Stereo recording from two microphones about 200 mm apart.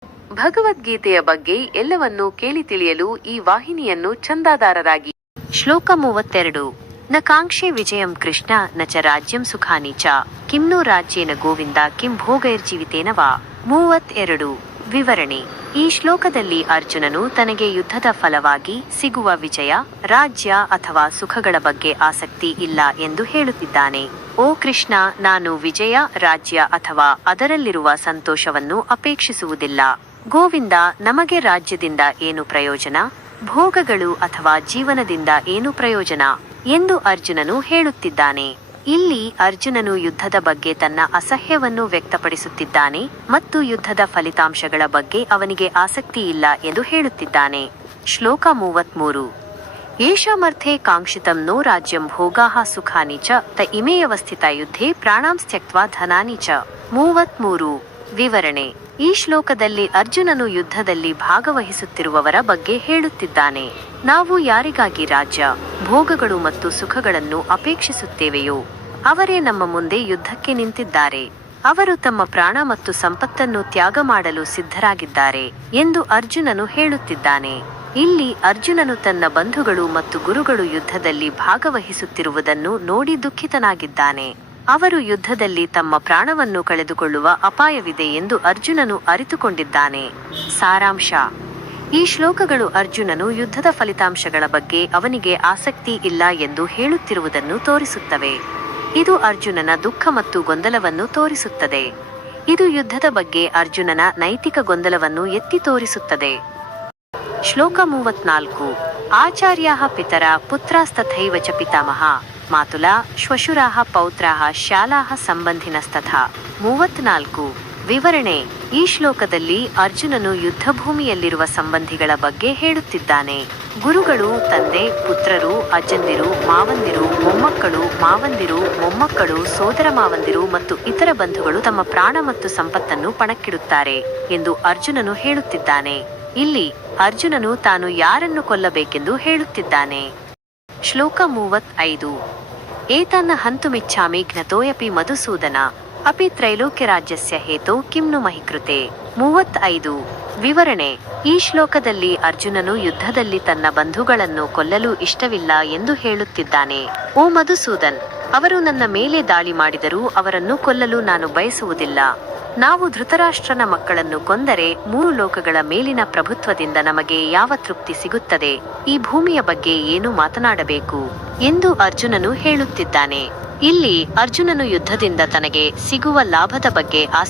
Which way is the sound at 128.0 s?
5° right (ahead or behind).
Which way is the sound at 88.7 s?
10° right (ahead or behind).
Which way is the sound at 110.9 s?
5° right (ahead or behind).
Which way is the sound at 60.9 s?
10° right (ahead or behind).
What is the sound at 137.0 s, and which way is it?
Speech, 5° right (ahead or behind).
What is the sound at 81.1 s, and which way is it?
Speech, 5° right (ahead or behind).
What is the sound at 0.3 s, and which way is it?
Speech, 5° right (ahead or behind).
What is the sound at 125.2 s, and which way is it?
Speech, 5° right (ahead or behind).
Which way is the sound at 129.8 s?
5° right (ahead or behind).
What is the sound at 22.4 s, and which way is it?
Speech, centre (ahead or behind).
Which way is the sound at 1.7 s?
5° right (ahead or behind).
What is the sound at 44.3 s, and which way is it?
Speech, 10° right (ahead or behind).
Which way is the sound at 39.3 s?
15° right (ahead or behind).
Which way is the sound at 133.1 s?
5° right (ahead or behind).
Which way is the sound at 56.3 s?
Centre (ahead or behind).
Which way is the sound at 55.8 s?
10° right (ahead or behind).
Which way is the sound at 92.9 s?
15° right (ahead or behind).